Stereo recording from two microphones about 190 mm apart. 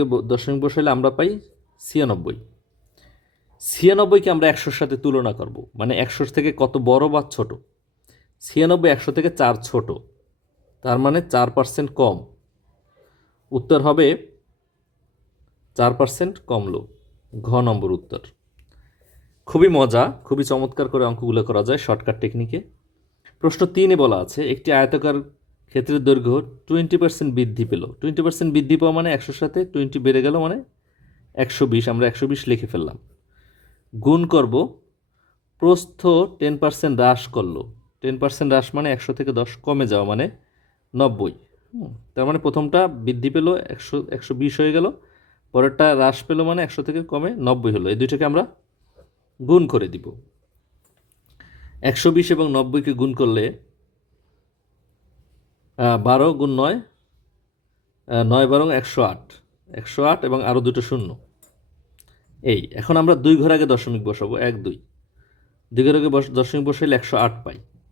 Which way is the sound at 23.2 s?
25° left (ahead or behind).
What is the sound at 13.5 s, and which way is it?
A man's voice, 25° left (ahead or behind).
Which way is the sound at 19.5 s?
Centre (ahead or behind).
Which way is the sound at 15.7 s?
30° left (ahead or behind).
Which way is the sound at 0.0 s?
25° left (ahead or behind).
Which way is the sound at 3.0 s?
25° left (ahead or behind).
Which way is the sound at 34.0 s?
30° left (ahead or behind).